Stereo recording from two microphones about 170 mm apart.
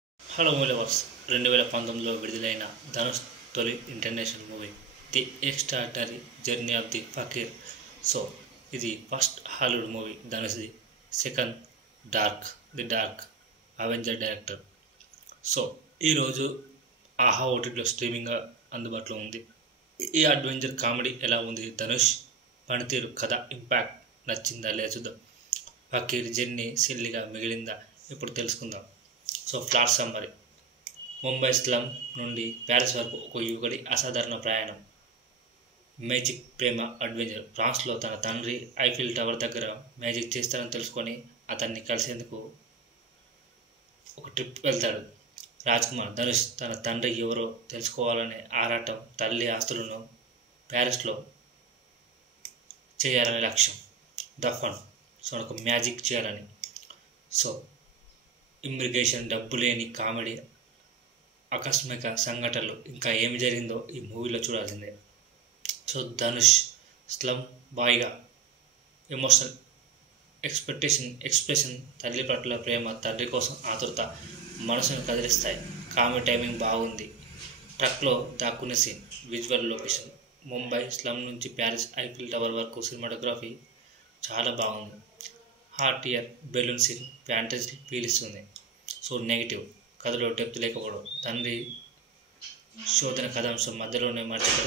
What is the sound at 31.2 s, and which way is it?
Speech, 45° right (ahead or behind).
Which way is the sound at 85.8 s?
45° right (ahead or behind).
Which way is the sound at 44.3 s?
45° right (ahead or behind).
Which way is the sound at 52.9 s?
45° right (ahead or behind).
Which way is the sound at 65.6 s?
45° right (ahead or behind).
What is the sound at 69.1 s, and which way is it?
Speech, 45° right (ahead or behind).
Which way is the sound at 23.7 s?
50° right (ahead or behind).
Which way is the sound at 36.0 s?
45° right (ahead or behind).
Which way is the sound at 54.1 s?
45° right (ahead or behind).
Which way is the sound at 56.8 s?
45° right (ahead or behind).